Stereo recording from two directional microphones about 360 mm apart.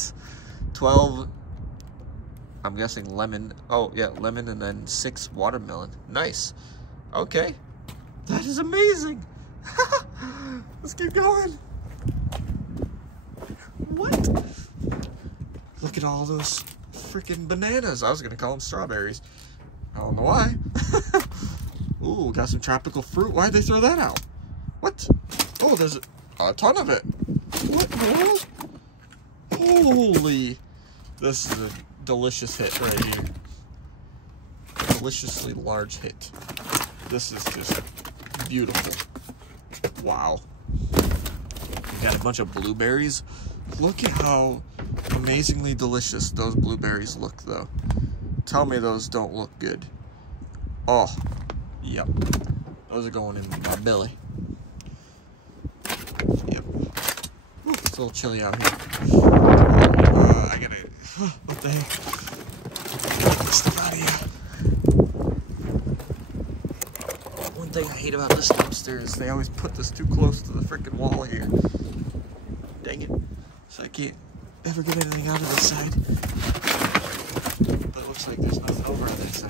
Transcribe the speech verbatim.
twelve, I'm guessing lemon. Oh, yeah, lemon, and then six watermelon. Nice. Okay. That is amazing. Let's keep going. What? Look at all those freaking bananas. I was going to call them strawberries. I don't know why. Ooh, got some tropical fruit. Why'd they throw that out? What? Oh, there's a, a ton of it. What in the world? Holy. This is a delicious hit right here. A deliciously large hit. This is just beautiful. Wow. We got a bunch of blueberries. Look at how amazingly delicious those blueberries look, though. Tell me those don't look good. Oh, yep. Those are going in my belly. Yep. Ooh, it's a little chilly out here. Uh, I gotta... What the heck? Get this stuff out of here. One thing I hate about this dumpster is they always put this too close to the freaking wall here. Dang it. So I can't ever get anything out of this side. But it looks like there's nothing over on that side.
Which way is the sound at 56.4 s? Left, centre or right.
Centre.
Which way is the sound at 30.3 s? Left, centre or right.
Centre.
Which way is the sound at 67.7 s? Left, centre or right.
Centre.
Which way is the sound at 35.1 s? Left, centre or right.
Centre.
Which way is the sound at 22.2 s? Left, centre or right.
Centre.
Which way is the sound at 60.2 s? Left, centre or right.
Centre.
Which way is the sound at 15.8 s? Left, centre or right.
Centre.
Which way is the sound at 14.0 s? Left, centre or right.
Centre.